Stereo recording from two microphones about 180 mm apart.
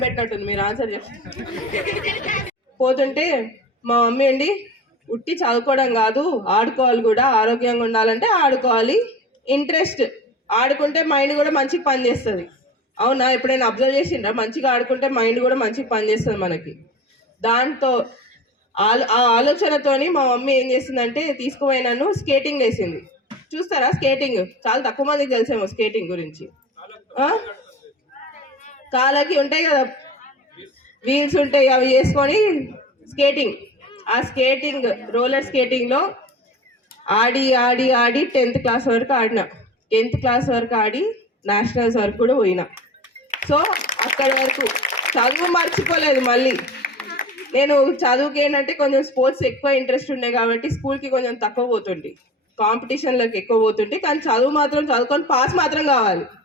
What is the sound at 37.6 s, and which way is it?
A woman's voice, 30° left (ahead or behind).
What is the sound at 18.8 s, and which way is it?
A woman's voice, 35° left (ahead or behind).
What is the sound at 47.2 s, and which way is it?
A woman's voice, 35° left (ahead or behind).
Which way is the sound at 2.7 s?
35° left (ahead or behind).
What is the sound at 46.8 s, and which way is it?
Clapping, 55° left (ahead or behind).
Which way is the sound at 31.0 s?
35° left (ahead or behind).